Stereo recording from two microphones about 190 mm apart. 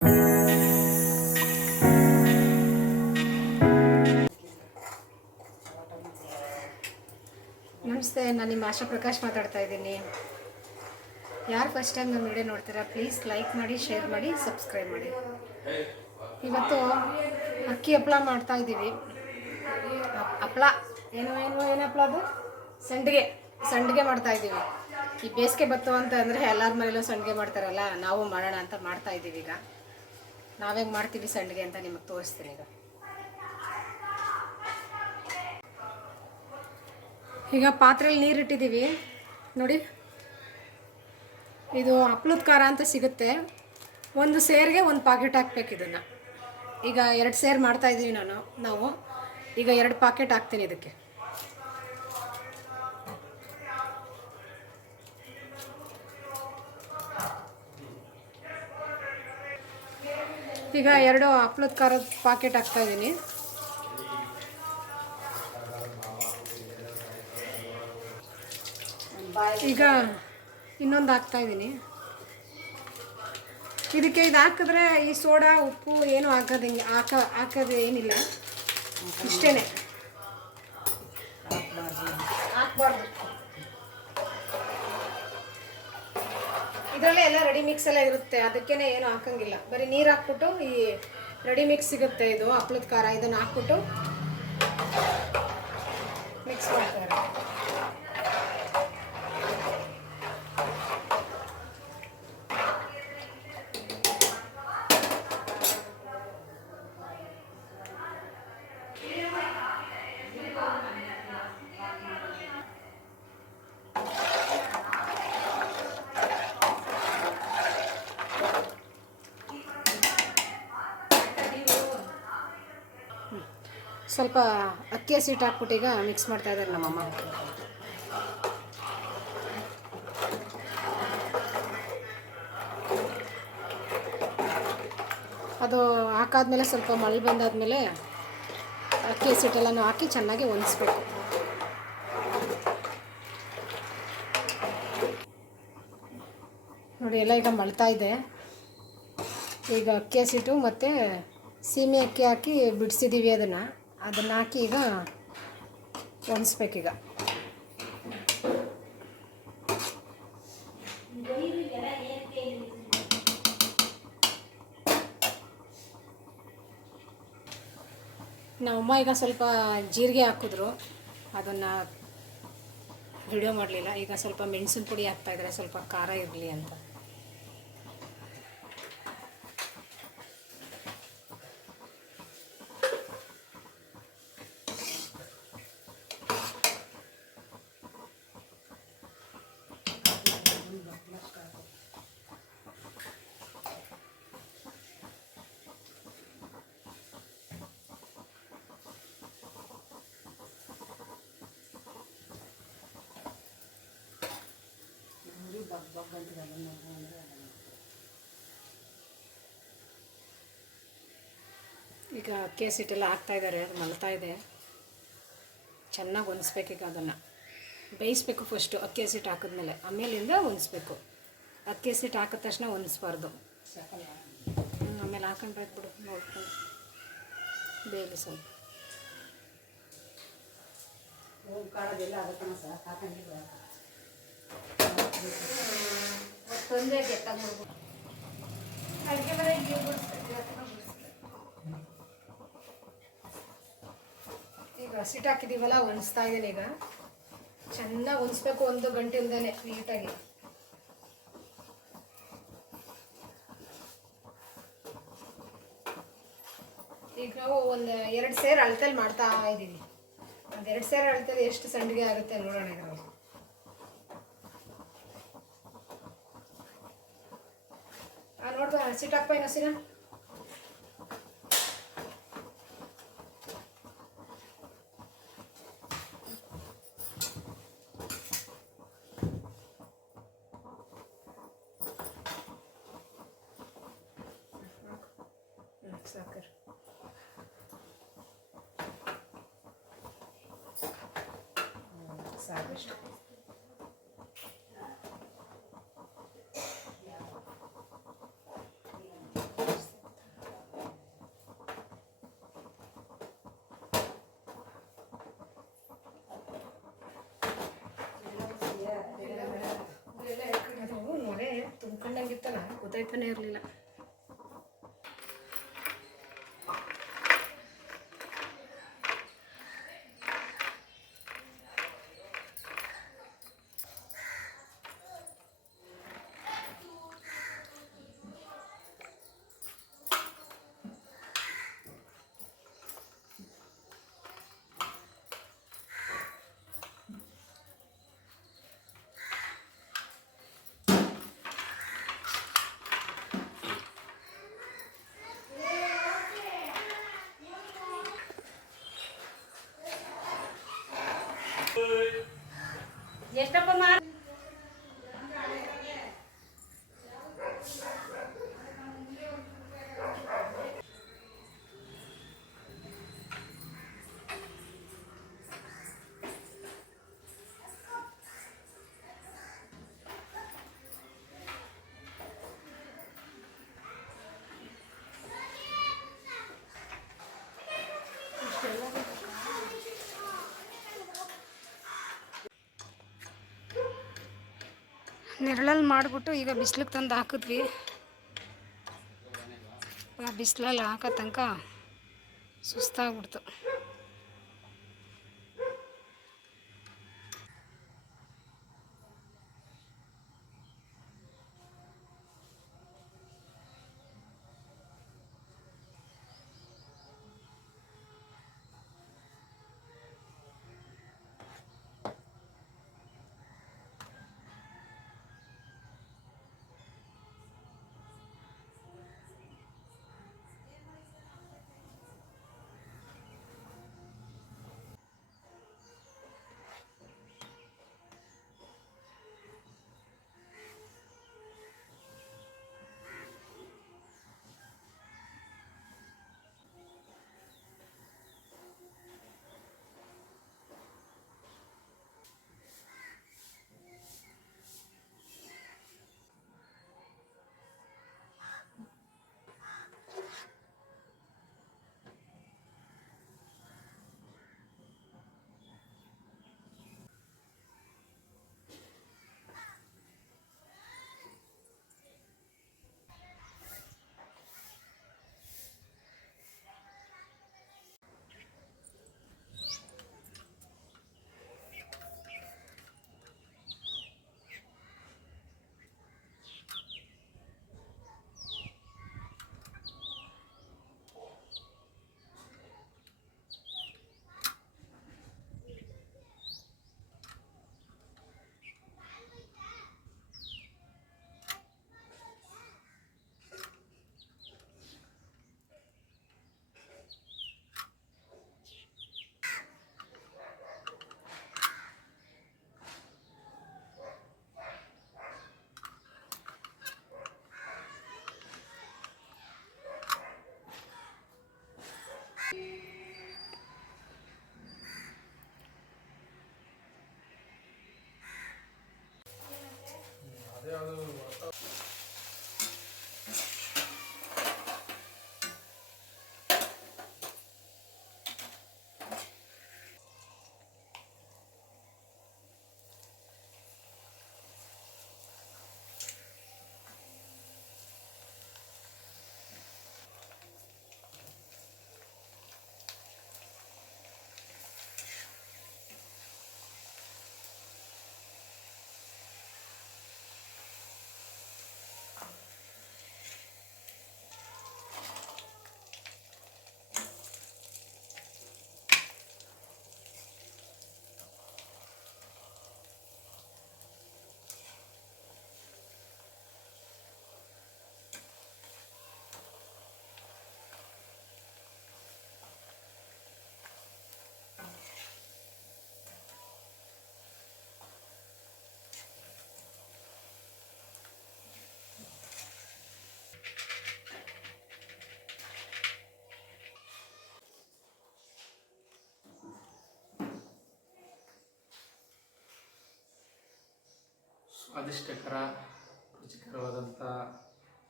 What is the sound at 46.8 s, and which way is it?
A woman's voice, 60° right (ahead or behind).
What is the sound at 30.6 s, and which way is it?
A woman's voice, centre (ahead or behind).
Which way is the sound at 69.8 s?
55° right (ahead or behind).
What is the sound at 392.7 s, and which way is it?
Speech, centre (ahead or behind).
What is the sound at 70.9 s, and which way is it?
A woman's voice, 70° right (ahead or behind).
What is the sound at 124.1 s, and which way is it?
A woman's voice, 15° right (ahead or behind).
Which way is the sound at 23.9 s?
5° right (ahead or behind).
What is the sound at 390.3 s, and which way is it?
Speech, 5° right (ahead or behind).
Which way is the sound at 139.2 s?
25° right (ahead or behind).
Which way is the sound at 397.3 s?
45° right (ahead or behind).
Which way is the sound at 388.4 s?
75° right (ahead or behind).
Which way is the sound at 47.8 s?
65° right (ahead or behind).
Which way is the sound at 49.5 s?
65° right (ahead or behind).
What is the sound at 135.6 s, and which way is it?
A woman's voice, 20° right (ahead or behind).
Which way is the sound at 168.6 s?
30° right (ahead or behind).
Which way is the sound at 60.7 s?
60° right (ahead or behind).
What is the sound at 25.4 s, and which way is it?
A woman's voice, centre (ahead or behind).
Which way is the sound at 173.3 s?
35° right (ahead or behind).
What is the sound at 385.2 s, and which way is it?
Speech, centre (ahead or behind).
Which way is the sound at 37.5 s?
55° right (ahead or behind).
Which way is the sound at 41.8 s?
45° right (ahead or behind).